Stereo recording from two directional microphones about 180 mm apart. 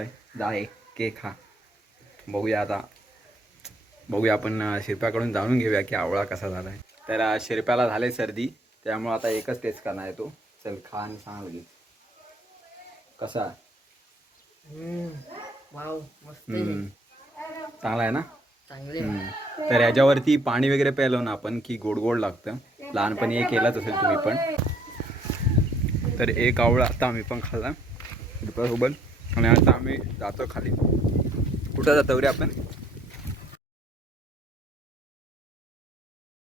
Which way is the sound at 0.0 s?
Centre (ahead or behind).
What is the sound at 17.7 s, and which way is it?
Speech, 5° right (ahead or behind).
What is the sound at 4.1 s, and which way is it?
Speech, 5° left (ahead or behind).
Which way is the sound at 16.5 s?
10° right (ahead or behind).